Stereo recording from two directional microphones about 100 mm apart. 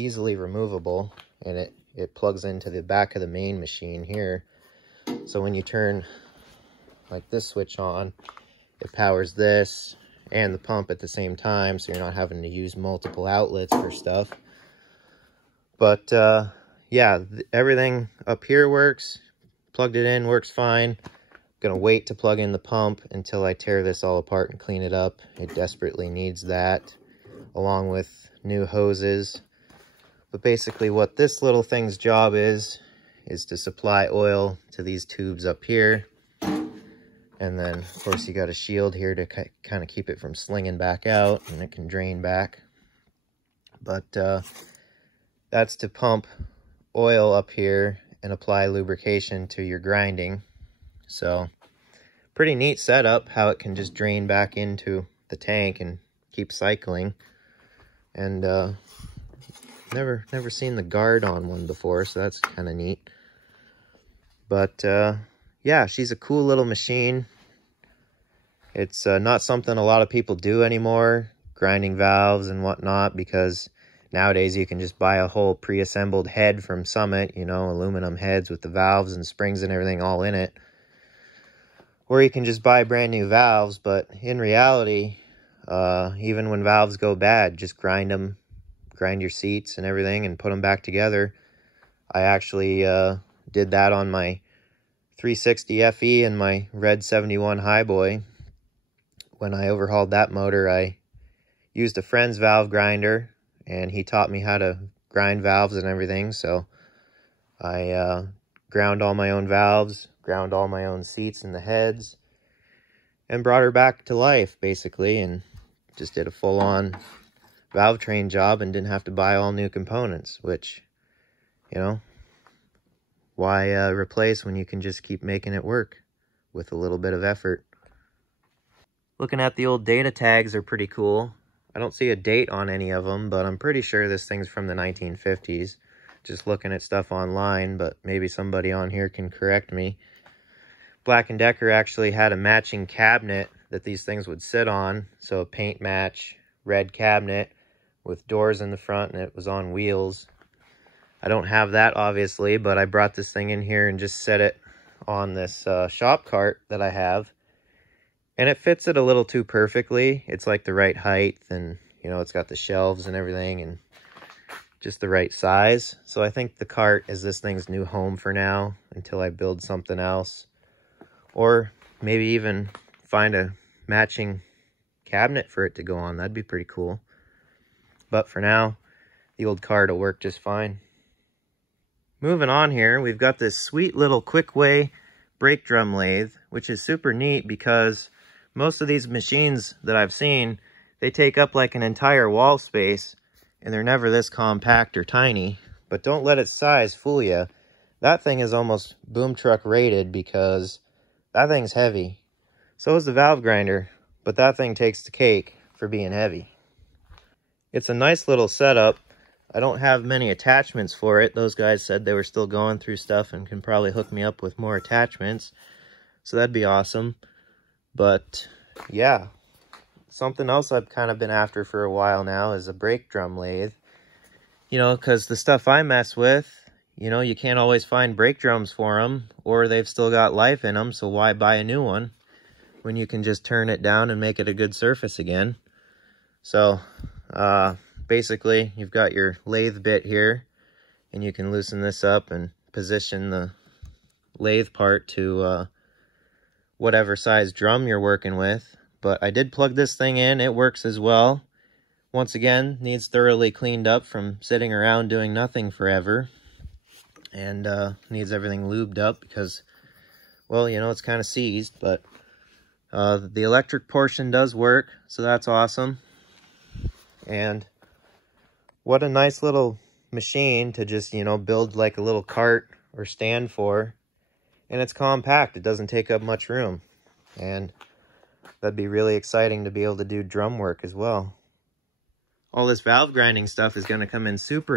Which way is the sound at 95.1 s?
25° right (ahead or behind).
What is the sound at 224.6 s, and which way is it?
Speech, 50° right (ahead or behind).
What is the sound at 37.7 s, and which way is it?
Speech, 30° right (ahead or behind).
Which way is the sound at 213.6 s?
50° right (ahead or behind).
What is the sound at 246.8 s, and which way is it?
Speech, 45° right (ahead or behind).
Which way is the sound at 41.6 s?
60° right (ahead or behind).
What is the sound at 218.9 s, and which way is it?
Speech, 30° right (ahead or behind).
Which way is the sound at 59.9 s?
45° right (ahead or behind).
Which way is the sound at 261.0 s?
45° right (ahead or behind).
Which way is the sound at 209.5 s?
35° right (ahead or behind).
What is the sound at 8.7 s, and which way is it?
Speech, 60° right (ahead or behind).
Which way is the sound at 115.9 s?
45° right (ahead or behind).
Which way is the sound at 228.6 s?
50° right (ahead or behind).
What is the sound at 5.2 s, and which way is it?
Speech, 50° right (ahead or behind).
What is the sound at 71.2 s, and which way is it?
Speech, 40° right (ahead or behind).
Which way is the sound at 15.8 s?
40° right (ahead or behind).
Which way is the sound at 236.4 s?
50° right (ahead or behind).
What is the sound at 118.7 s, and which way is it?
Speech, 45° right (ahead or behind).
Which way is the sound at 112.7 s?
25° right (ahead or behind).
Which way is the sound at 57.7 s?
35° right (ahead or behind).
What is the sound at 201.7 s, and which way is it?
Speech, 45° right (ahead or behind).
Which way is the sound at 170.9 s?
35° right (ahead or behind).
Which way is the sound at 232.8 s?
40° right (ahead or behind).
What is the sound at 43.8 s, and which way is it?
Speech, 35° right (ahead or behind).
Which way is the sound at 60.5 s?
45° right (ahead or behind).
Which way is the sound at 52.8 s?
50° right (ahead or behind).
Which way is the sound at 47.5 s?
45° right (ahead or behind).